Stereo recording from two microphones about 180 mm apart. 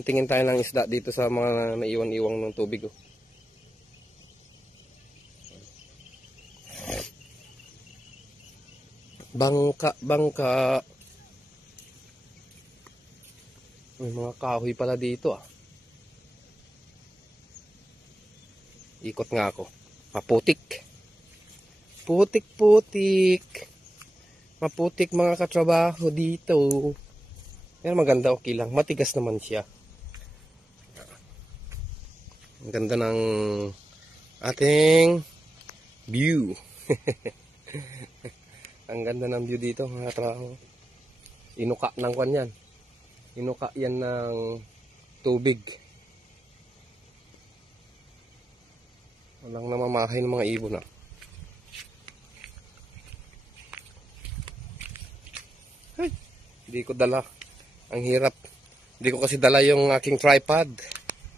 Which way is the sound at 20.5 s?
Centre (ahead or behind).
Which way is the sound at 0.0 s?
10° left (ahead or behind).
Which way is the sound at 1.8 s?
Centre (ahead or behind).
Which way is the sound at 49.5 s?
20° right (ahead or behind).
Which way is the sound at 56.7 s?
10° right (ahead or behind).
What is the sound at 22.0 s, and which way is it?
Speech, 5° right (ahead or behind).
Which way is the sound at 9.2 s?
20° left (ahead or behind).